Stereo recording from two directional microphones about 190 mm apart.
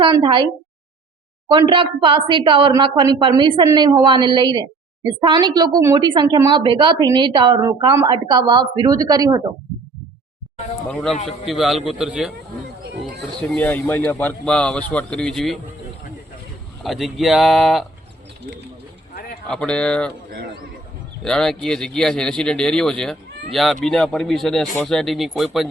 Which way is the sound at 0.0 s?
25° right (ahead or behind).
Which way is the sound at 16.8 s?
Centre (ahead or behind).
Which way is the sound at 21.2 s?
5° left (ahead or behind).